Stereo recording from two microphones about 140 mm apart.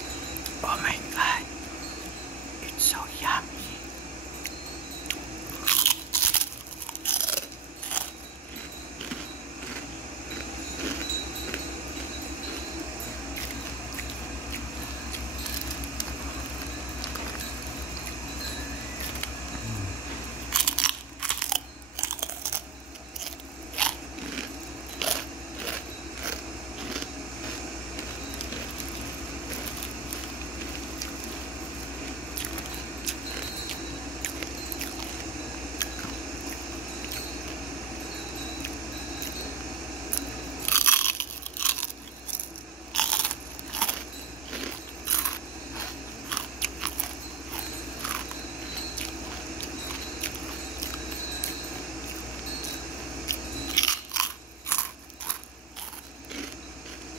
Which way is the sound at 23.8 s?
5° left (ahead or behind).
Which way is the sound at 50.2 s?
10° left (ahead or behind).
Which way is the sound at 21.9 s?
20° right (ahead or behind).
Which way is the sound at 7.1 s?
15° left (ahead or behind).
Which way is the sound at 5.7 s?
15° left (ahead or behind).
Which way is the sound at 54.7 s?
15° left (ahead or behind).